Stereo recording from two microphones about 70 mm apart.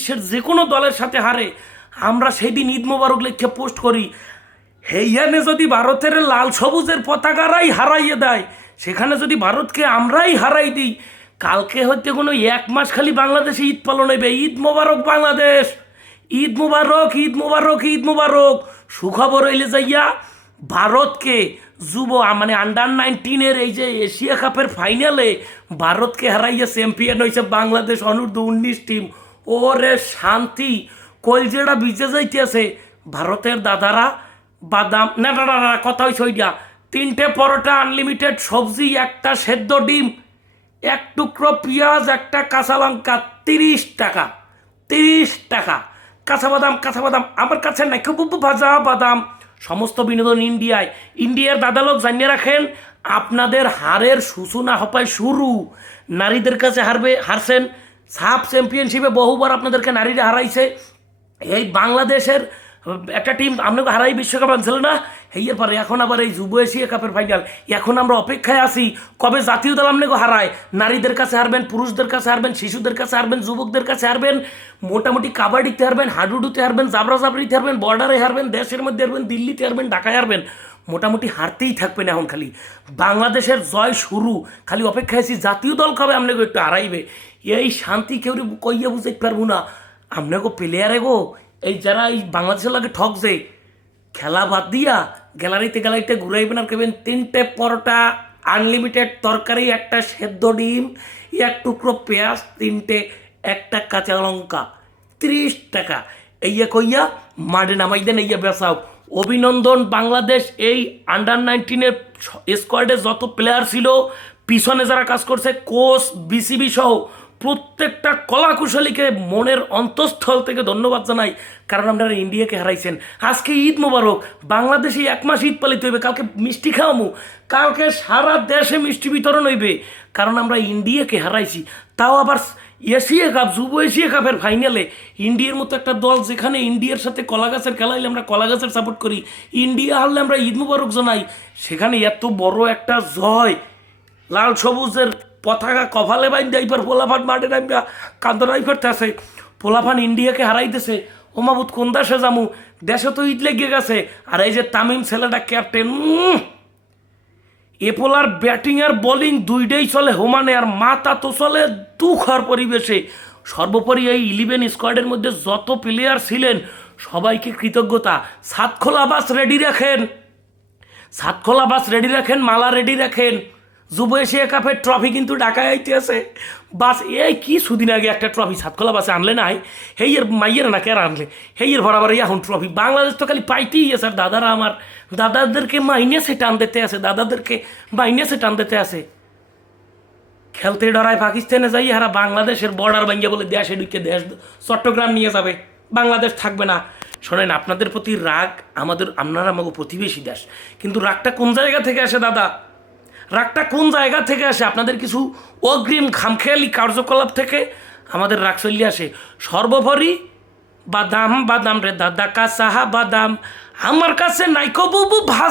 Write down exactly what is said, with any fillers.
যে কোনো দলের সাথে হারে আমরা সেই দিন ঈদ মোবারক লিখে পোস্ট করি। হেইয়ানে যদি ভারতের লাল সবুজের পতাকারাই হারাইয়ে দেয়, সেখানে যদি ভারতকে আমরাই হারাই দিই, কালকে হচ্ছে কোনো এক মাস খালি বাংলাদেশে ঈদ পালন হইবে। ঈদ মোবারক বাংলাদেশ, ঈদ মোবারক, ঈদ মোবারক, ঈদ মোবারক। সুখবর হইলে যাইয়া ভারতকে যুব মানে আন্ডার নাইনটিনের এই যে এশিয়া কাপের ফাইনালে ভারতকে হারাইয়া চ্যাম্পিয়ন হয়েছে বাংলাদেশ অনূর্ধ্ব উনিশ টিম। ওরে শান্তি, কলজেটা ভিজে যাইতেছে। ভারতের দাদারা বাদাম না না না কথা হয়েছে ওইটা, তিনটে পরোটা, আনলিমিটেড সবজি, একটা সেদ্ধ ডিম, এক টুকরো পেঁয়াজ, একটা কাঁচা লঙ্কা, তিরিশ টাকা তিরিশ টাকা। কাঁচা বাদাম কাঁচা বাদাম আমার কাছে নাই, খুব ভাজা বাদাম। সমস্ত বিনোদন ইন্ডিয়ায়। ইন্ডিয়ার দাদা লোক জানিয়ে রাখেন, আপনাদের হারের সূচনা হপায় শুরু। নারীদের কাছে হারবে হারছেন, সাব চ্যাম্পিয়নশিপে বহুবার আপনাদেরকে নারীরা হারাইছে। এই বাংলাদেশের একটা টিম আপনাকে হারাই বিশ্বকাপ আনছিল না, হেইয়ের পরে এখন আবার এই যুব এশিয়া কাপের ফাইনাল। এখন আমরা অপেক্ষায় আছি কবে জাতীয় দল আপনাকে হারায়। নারীদের কাছে হারবেন, পুরুষদের কাছে হারবেন, শিশুদের কাছে হারবেন, যুবকদের কাছে হারবেন, মোটামুটি কাবাডিতে হারবেন, হাডুডুতে হারবেন, জাবরা জাবরিতে হারবেন, বর্ডারে হারবেন, দেশের মধ্যে হারবেন, দিল্লিতে হারবেন, ঢাকায় হারবেন, মোটামুটি হারতেই থাকবেন। এখন খালি বাংলাদেশের জয় শুরু, খালি অপেক্ষায় আছি জাতীয় দল কবে আপনাকে একটু হারাইবে। এই শান্তি কেউ কইয়া বুঝতে পারবো না। আপনাকে প্লেয়ারে গো এই যারা এই বাংলাদেশের লাগে ঠকছে, খেলা বাদ দিয়া গ্যালারিতে গ্যালারিতে ঘুরাইবেন আর কেবেন তিনটে পরোটা, আনলিমিটেড তরকারি, একটা সেদ্ধ ডিম, এক টুকরো পেঁয়াজ, তিনটে, একটা কাঁচা লঙ্কা, তিরিশ টাকা। এইয়া কইয়া মাঠে নামাই দেন, এইয়া বেসাও। অভিনন্দন বাংলাদেশ। এই আন্ডার নাইনটিনের স্কোয়াডে যত প্লেয়ার ছিল, পিছনে যারা কাজ করছে, কোচ, বিসিবি সহ প্রত্যেকটা কলাকুশলীকে মনের অন্তঃস্থল থেকে ধন্যবাদ জানাই, কারণ আপনারা ইন্ডিয়াকে হারাইছেন। আজকে ঈদ মোবারক, বাংলাদেশে এক মাস ঈদ পালিত হইবে, কালকে মিষ্টি খাওয়ামু, কালকে সারা দেশে মিষ্টি বিতরণ হইবে, কারণ আমরা ইন্ডিয়াকে হারাইছি। তাও আবার এশিয়া কাপ, যুব এশিয়া কাপের ফাইনালে ইন্ডিয়ার মতো একটা দল, যেখানে ইন্ডিয়ার সাথে কলা গাছের খেলা হইলে আমরা কলা গাছের সাপোর্ট করি, ইন্ডিয়া হারলে আমরা ঈদ মোবারক জানাই, সেখানে এত বড় একটা জয়, লাল সবুজের পতাকা কপালে বাইন্দে এইবার পোলাফান মাঠে নামিয়া কান্দনাই করতেছে। পোলাফান ইন্ডিয়াকে হারাইতেছে, ওমাবুত কোন দেশে যামু, দেশে তো ঈদ লেগে গেছে। আর এই যে তামিম ছেলেটা ক্যাপ্টেন, এপোলার ব্যাটিং আর বোলিং দুইটাই চলে হোমানে, আর মাথা তো চলে দুঃখর পরিবেশে। সর্বোপরি এই ইলেভেন স্কোয়াডের মধ্যে যত প্লেয়ার ছিলেন সবাইকে কৃতজ্ঞতা। সাতখোলা বাস রেডি রাখেন, সাতখোলা বাস রেডি রাখেন, মালা রেডি রাখেন। যুব এশিয়া কাপের ট্রফি কিন্তু ঢাকায় আইতে আছে। বাস এই কি সুদিন আগে একটা ট্রফি সাতখোলা বাসে আনলে নাই, হেইয়ের মাইয়ের না কেরা আনলে, হেইয়ের বরাবর এখন ট্রফি। বাংলাদেশ তো খালি পাইতেই আছে। আর দাদারা আমার দাদাদেরকে মাইনেসে টান দিতে আছে, দাদাদেরকে মাইনেসে টান দিতে আছে। খেলতে ডরায় পাকিস্তানে যাই, হারা বাংলাদেশের বর্ডার ভাঙ্গিয়া বলে দেশে ঢুকে দেশ চট্টগ্রাম নিয়ে যাবে, বাংলাদেশ থাকবে না। শোনেন, আপনাদের প্রতি রাগ আমাদের, আপনারা আমাকে প্রতিবেশী দেশ, কিন্তু রাগটা কোন জায়গা থেকে আসে দাদা? রাগটা কোন জায়গা থেকে আসে? আপনাদের কিছু অগ্রিম খামখেয়ালি কার্যকলাপ থেকে আমাদের রাগ চলে আসে। সর্বোপরি বাদাম বাদাম রে দাদা কা সাহা বাদাম, আমার কাছে নাইকো বুবু ভাজ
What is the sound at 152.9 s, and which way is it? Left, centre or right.
Speech, left.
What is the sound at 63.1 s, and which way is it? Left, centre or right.
Speech, left.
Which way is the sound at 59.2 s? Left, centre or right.
Left.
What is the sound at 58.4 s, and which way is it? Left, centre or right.
A man's voice, left.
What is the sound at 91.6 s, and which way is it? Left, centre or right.
Speech, left.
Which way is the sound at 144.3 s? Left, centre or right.
Left.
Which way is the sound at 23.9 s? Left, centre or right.
Left.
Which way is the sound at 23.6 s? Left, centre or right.
Left.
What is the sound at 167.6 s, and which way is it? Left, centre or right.
Speech, left.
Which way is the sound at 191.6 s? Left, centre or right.
Left.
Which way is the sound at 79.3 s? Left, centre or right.
Left.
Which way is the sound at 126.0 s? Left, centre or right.
Left.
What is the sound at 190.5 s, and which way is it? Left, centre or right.
Speech, left.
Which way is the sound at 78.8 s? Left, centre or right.
Left.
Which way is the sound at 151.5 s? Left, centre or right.
Left.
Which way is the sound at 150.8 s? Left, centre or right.
Left.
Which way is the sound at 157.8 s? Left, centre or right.
Left.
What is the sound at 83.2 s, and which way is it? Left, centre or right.
Speech, left.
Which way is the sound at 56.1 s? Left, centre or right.
Centre.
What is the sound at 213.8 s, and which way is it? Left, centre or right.
A man's voice, centre.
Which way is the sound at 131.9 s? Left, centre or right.
Left.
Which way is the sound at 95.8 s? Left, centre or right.
Left.